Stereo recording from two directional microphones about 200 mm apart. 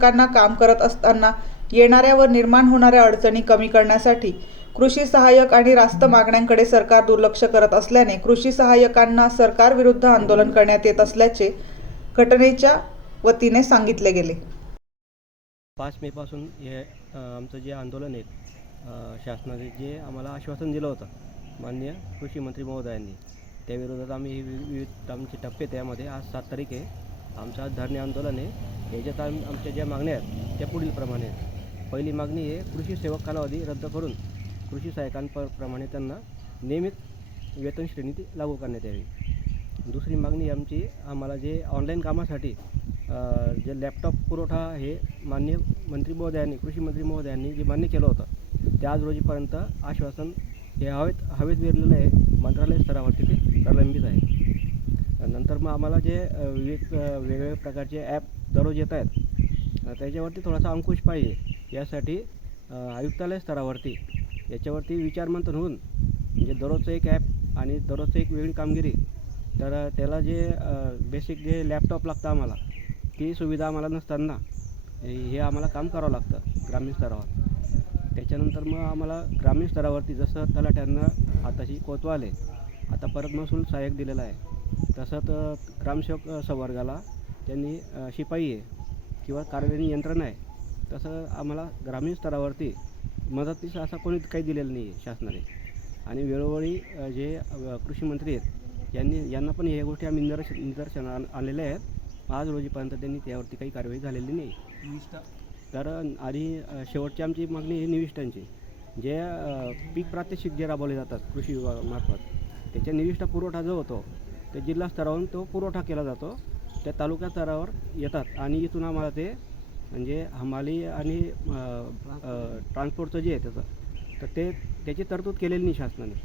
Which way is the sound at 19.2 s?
5° left (ahead or behind).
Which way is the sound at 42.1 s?
5° left (ahead or behind).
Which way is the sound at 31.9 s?
5° left (ahead or behind).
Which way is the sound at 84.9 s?
5° left (ahead or behind).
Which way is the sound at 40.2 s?
5° left (ahead or behind).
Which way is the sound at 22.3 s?
5° left (ahead or behind).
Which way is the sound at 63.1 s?
5° left (ahead or behind).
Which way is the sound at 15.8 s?
5° left (ahead or behind).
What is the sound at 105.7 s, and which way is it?
Speech, 5° left (ahead or behind).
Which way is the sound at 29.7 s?
5° left (ahead or behind).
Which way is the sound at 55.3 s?
5° left (ahead or behind).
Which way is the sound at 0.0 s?
30° right (ahead or behind).